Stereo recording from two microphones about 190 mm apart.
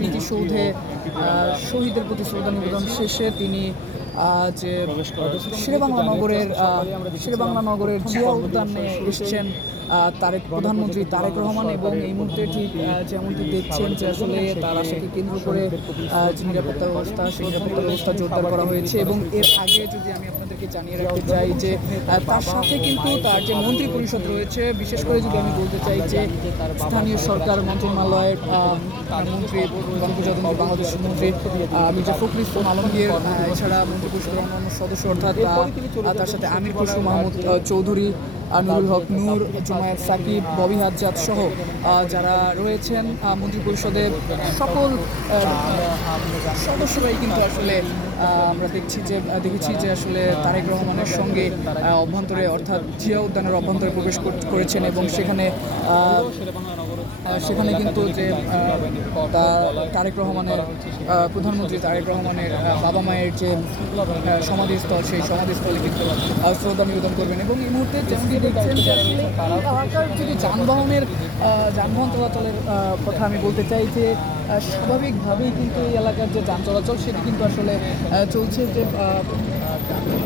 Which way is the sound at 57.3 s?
30° right (ahead or behind).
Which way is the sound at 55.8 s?
35° right (ahead or behind).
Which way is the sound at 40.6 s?
35° right (ahead or behind).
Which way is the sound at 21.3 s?
35° right (ahead or behind).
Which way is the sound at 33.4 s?
50° right (ahead or behind).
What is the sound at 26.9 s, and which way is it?
Speech, 30° right (ahead or behind).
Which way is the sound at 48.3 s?
35° right (ahead or behind).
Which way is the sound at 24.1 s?
40° right (ahead or behind).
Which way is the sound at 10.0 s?
35° right (ahead or behind).